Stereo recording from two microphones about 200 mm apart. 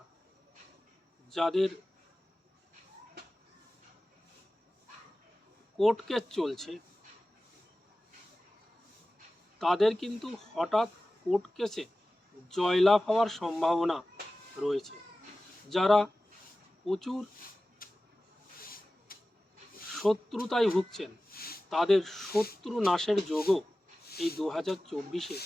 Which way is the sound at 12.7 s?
Centre (ahead or behind).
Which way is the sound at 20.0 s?
Centre (ahead or behind).